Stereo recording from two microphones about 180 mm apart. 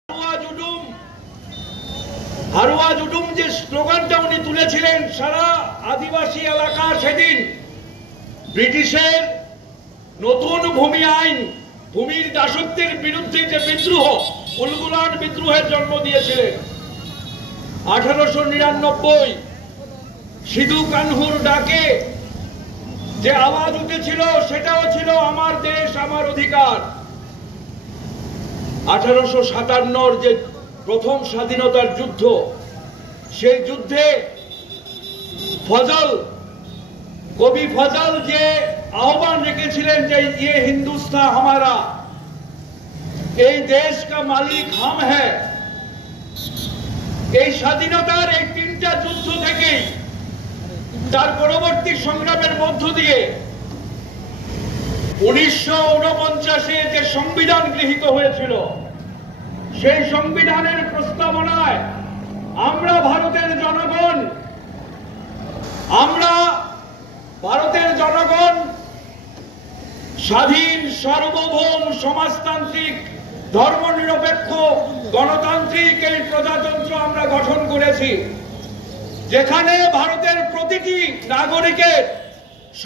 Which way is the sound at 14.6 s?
45° left (ahead or behind).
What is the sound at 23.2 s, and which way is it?
A man's voice, 40° left (ahead or behind).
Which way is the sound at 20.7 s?
45° left (ahead or behind).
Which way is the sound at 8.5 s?
40° left (ahead or behind).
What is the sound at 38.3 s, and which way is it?
Speech, 45° left (ahead or behind).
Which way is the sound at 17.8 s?
45° left (ahead or behind).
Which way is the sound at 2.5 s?
45° left (ahead or behind).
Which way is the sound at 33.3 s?
45° left (ahead or behind).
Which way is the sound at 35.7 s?
45° left (ahead or behind).